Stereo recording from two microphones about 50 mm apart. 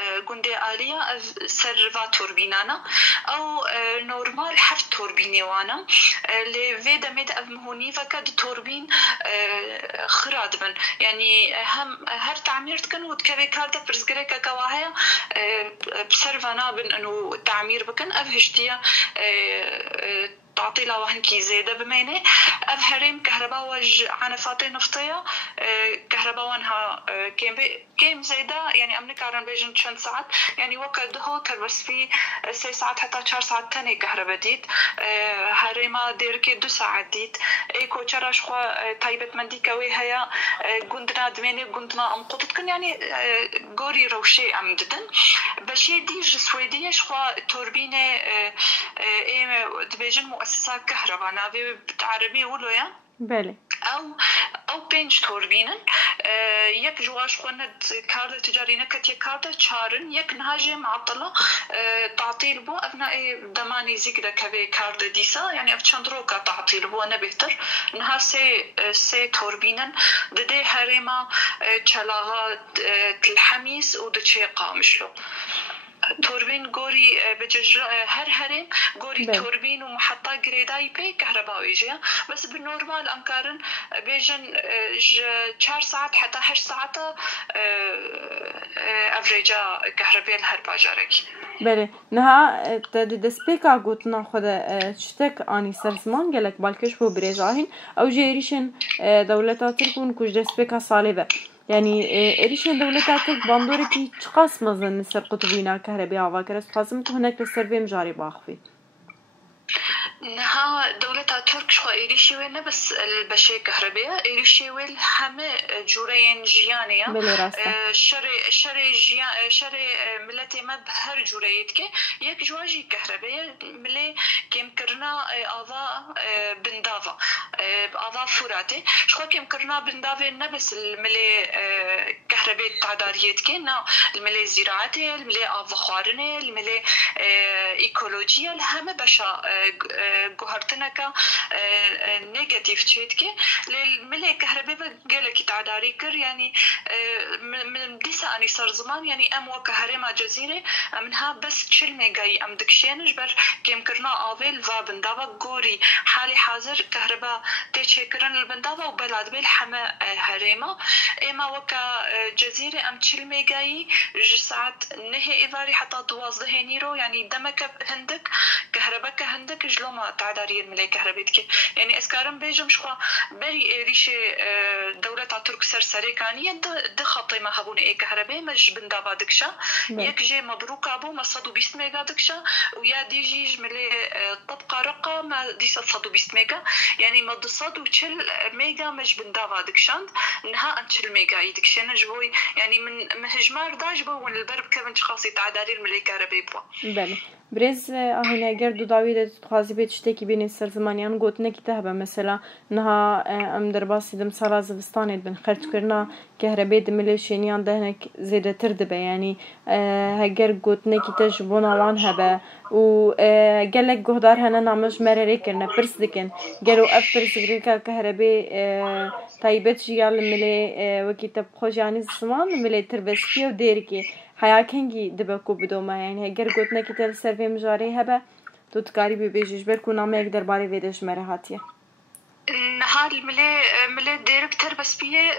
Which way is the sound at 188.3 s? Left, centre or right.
Right.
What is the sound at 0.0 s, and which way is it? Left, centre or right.
A woman's voice, right.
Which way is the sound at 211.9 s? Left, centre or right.
Right.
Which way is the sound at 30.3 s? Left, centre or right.
Right.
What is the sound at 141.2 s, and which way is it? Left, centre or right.
A woman's voice, right.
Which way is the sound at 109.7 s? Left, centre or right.
Right.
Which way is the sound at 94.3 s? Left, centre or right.
Right.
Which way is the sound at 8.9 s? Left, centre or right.
Right.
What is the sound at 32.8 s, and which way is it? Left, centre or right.
Speech, centre.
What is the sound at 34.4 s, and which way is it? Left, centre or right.
Speech, right.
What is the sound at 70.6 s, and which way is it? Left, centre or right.
A woman's voice, right.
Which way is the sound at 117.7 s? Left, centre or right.
Right.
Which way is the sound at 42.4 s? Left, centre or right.
Right.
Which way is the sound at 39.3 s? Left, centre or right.
Centre.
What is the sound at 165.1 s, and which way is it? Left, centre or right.
Speech, right.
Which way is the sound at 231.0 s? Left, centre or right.
Centre.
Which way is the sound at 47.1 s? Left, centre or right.
Right.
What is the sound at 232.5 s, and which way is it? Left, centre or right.
Speech, right.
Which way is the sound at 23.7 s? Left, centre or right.
Right.